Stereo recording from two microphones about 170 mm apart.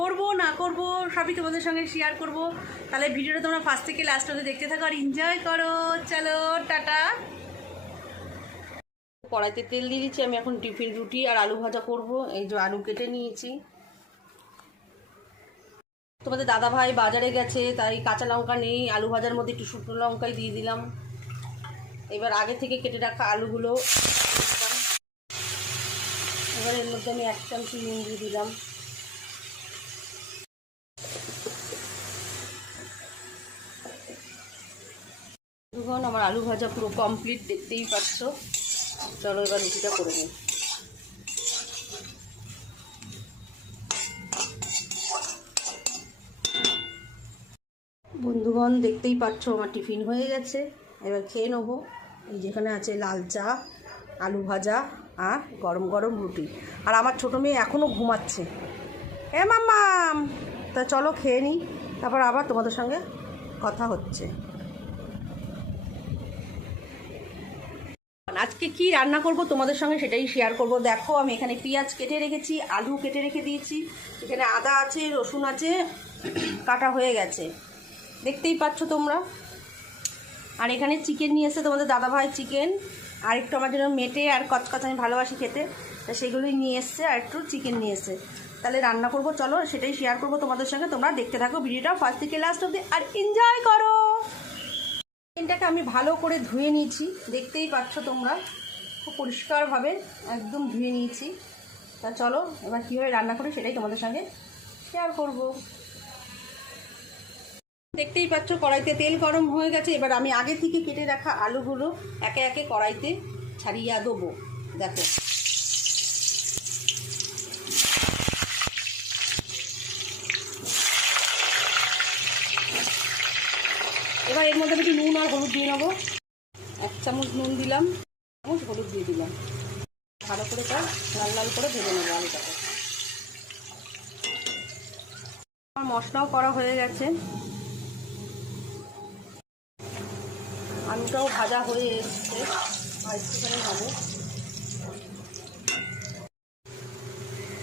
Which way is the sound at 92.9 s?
5° left (ahead or behind).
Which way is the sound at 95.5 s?
15° left (ahead or behind).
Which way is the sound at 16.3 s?
25° left (ahead or behind).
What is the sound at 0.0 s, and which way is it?
A woman's voice, 10° right (ahead or behind).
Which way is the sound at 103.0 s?
15° left (ahead or behind).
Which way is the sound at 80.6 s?
Centre (ahead or behind).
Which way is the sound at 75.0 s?
Centre (ahead or behind).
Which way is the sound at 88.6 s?
15° left (ahead or behind).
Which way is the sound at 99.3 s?
20° left (ahead or behind).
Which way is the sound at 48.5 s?
25° left (ahead or behind).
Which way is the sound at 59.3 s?
15° left (ahead or behind).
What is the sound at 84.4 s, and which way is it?
A woman's voice, centre (ahead or behind).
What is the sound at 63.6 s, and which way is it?
A woman's voice, 15° left (ahead or behind).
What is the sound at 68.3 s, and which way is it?
Speech, centre (ahead or behind).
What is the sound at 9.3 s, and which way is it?
A woman's voice, 25° left (ahead or behind).